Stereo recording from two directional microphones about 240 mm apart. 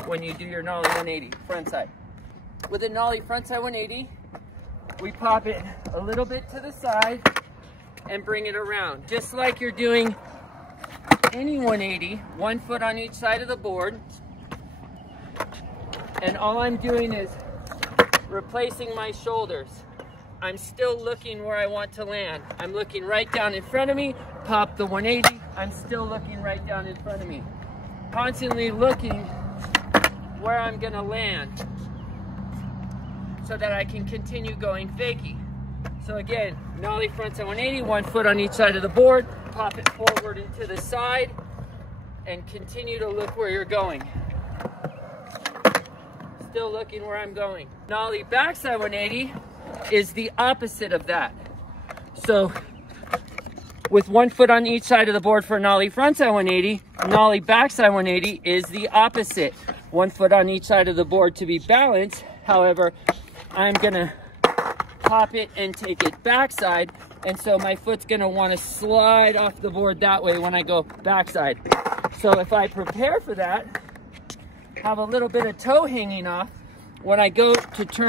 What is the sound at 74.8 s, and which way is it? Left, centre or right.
Speech, centre.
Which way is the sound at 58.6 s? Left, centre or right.
Centre.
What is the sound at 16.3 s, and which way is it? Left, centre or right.
Speech, centre.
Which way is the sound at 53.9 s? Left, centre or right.
Centre.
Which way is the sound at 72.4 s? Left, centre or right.
Centre.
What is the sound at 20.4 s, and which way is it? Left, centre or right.
Speech, centre.